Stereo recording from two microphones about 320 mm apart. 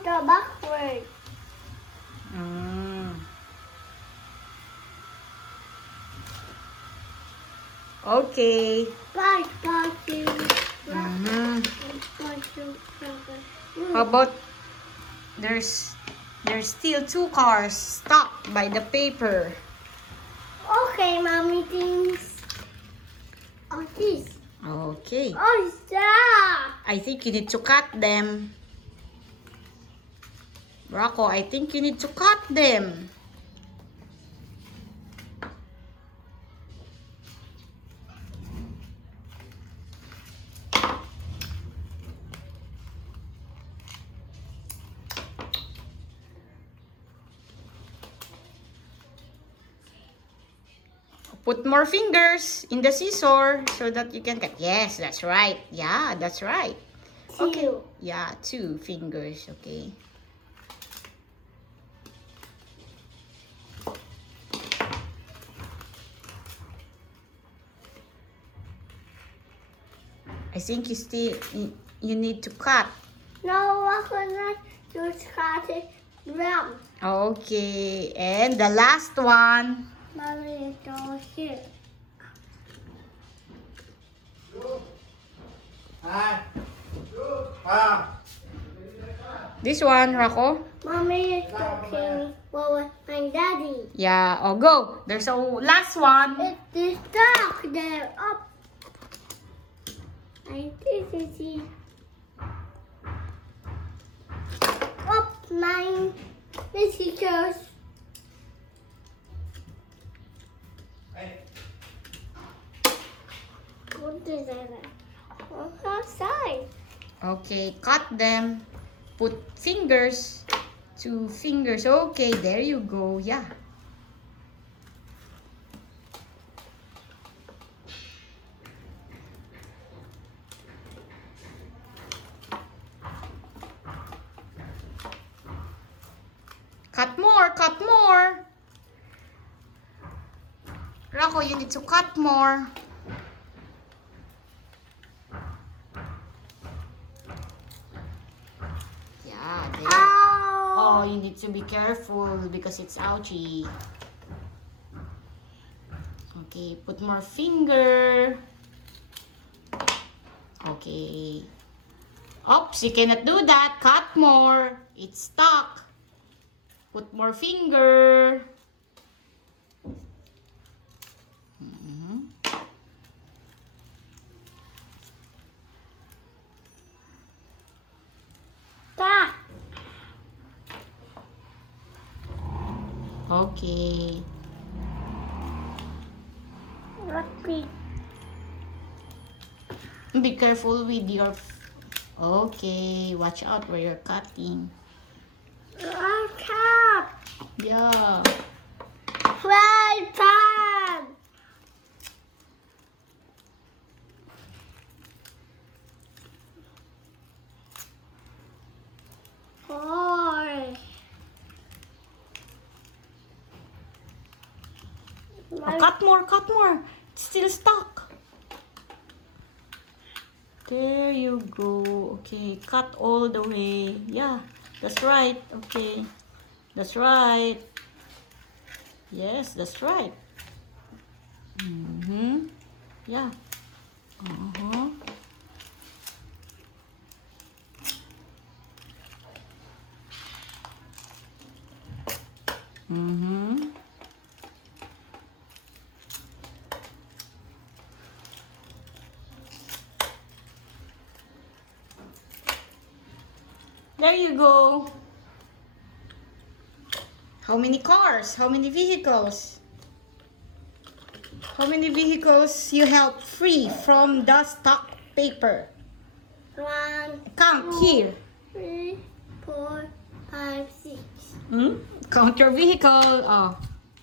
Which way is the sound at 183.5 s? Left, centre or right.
Centre.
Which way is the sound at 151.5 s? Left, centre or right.
Centre.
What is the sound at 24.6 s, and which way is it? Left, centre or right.
A child's voice, centre.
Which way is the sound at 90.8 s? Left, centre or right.
Centre.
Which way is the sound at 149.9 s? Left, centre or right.
Centre.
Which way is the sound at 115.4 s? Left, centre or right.
Centre.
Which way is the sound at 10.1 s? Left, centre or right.
Left.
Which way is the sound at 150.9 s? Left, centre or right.
Centre.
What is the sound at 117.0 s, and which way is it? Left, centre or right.
Speech, centre.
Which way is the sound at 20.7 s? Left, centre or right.
Centre.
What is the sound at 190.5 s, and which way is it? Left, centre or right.
A woman's voice, left.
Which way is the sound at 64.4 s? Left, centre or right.
Centre.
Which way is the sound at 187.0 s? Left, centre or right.
Centre.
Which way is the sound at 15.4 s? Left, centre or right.
Centre.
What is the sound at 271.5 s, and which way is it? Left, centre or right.
Speech, centre.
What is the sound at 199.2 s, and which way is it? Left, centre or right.
Child singing, centre.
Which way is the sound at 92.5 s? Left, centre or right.
Centre.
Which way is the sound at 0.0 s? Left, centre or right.
Centre.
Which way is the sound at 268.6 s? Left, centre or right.
Centre.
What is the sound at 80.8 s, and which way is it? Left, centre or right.
A woman's voice, centre.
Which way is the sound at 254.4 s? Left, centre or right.
Centre.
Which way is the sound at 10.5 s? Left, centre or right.
Centre.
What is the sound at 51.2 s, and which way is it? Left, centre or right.
A woman's voice, centre.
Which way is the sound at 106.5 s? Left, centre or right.
Centre.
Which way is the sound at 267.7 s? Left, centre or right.
Left.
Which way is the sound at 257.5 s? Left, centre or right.
Centre.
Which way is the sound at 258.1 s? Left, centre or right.
Left.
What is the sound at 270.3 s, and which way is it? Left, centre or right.
Child singing, centre.